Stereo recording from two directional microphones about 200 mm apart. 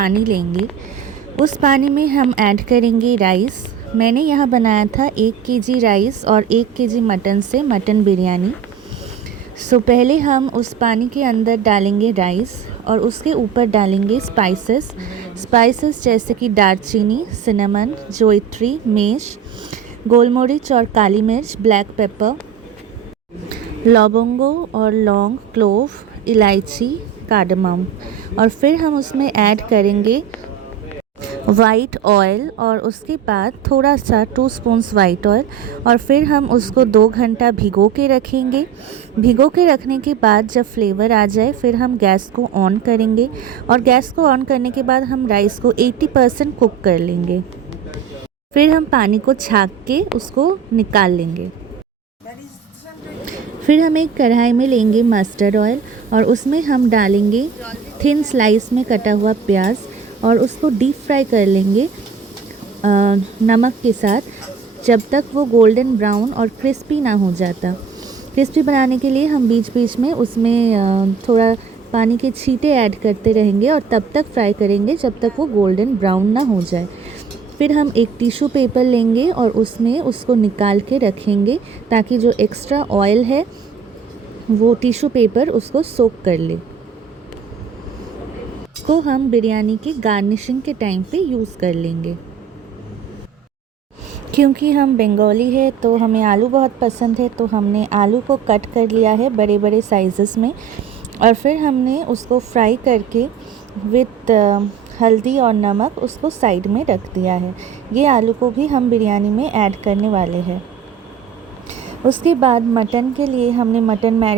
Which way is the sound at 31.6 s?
55° right (ahead or behind).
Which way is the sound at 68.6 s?
35° right (ahead or behind).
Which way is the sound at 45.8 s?
45° right (ahead or behind).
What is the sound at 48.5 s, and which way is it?
A woman's voice, 45° right (ahead or behind).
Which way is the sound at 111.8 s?
30° right (ahead or behind).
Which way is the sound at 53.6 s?
40° right (ahead or behind).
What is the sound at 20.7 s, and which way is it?
Speech, 35° right (ahead or behind).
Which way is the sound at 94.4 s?
50° right (ahead or behind).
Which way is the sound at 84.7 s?
35° right (ahead or behind).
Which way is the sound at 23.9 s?
50° right (ahead or behind).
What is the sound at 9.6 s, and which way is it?
Speech, 40° right (ahead or behind).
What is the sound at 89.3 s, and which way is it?
A woman's voice, 90° right.